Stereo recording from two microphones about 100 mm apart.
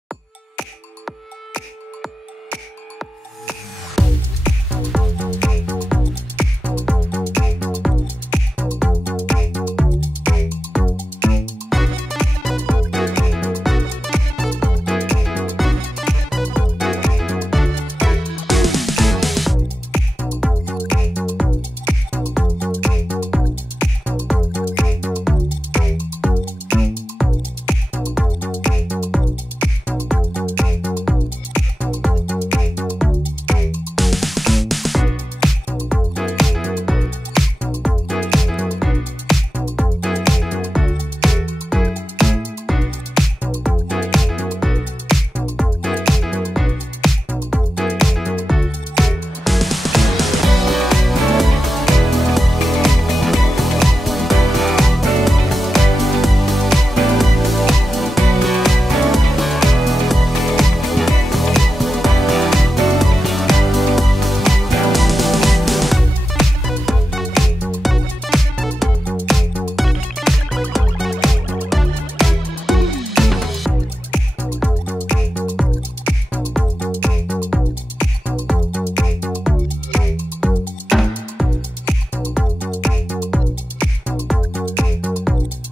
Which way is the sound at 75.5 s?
Centre (ahead or behind).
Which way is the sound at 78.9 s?
10° left (ahead or behind).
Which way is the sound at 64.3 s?
Centre (ahead or behind).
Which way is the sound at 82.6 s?
15° left (ahead or behind).